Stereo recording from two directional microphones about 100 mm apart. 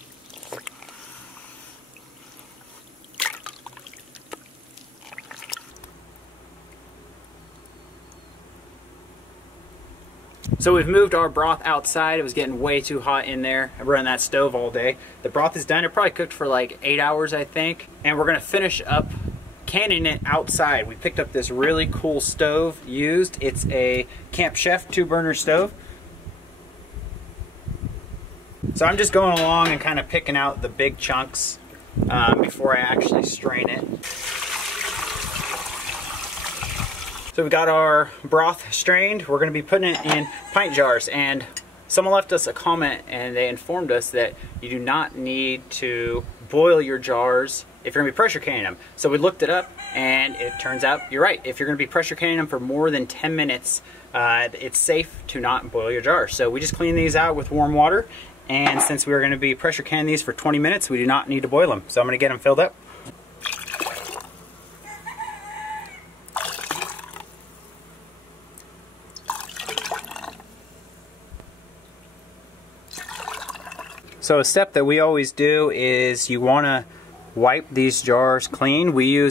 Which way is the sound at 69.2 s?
15° left (ahead or behind).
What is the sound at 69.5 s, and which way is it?
Water, 5° left (ahead or behind).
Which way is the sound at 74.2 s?
35° left (ahead or behind).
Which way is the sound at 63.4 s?
15° left (ahead or behind).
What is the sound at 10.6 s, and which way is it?
A man's voice, 15° left (ahead or behind).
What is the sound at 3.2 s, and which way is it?
Liquid, 10° left (ahead or behind).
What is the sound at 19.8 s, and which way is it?
Speech, 15° left (ahead or behind).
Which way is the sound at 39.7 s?
15° left (ahead or behind).